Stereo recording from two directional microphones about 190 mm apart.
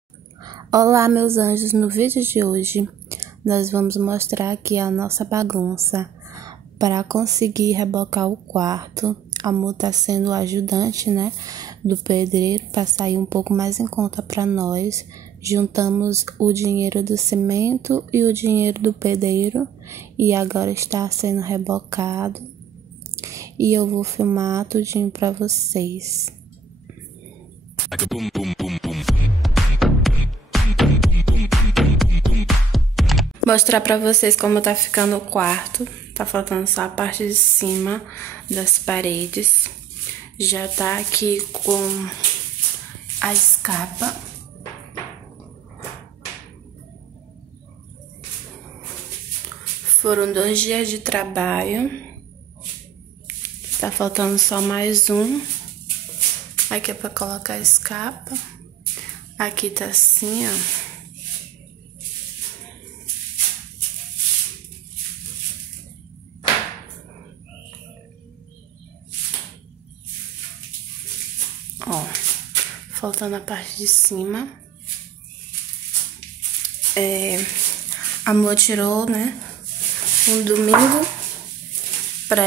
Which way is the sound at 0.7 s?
15° right (ahead or behind).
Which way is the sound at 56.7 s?
5° left (ahead or behind).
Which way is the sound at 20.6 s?
15° right (ahead or behind).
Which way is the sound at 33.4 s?
15° left (ahead or behind).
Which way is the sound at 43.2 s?
5° left (ahead or behind).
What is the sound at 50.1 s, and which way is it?
A woman's voice, 5° left (ahead or behind).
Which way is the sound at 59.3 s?
5° left (ahead or behind).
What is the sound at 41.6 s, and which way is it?
A woman's voice, 5° left (ahead or behind).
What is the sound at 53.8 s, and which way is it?
Speech, 15° left (ahead or behind).